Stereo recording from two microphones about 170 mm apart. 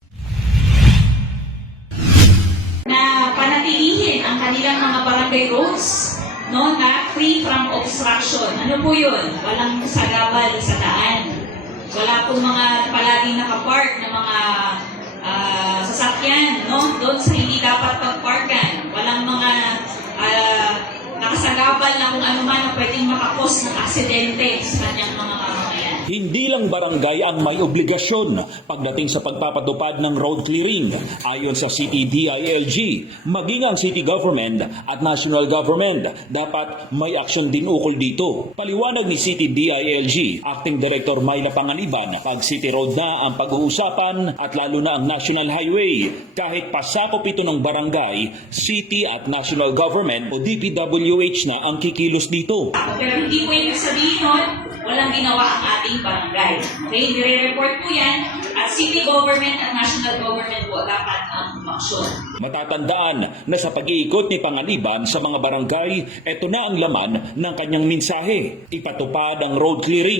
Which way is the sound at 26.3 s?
30° right (ahead or behind).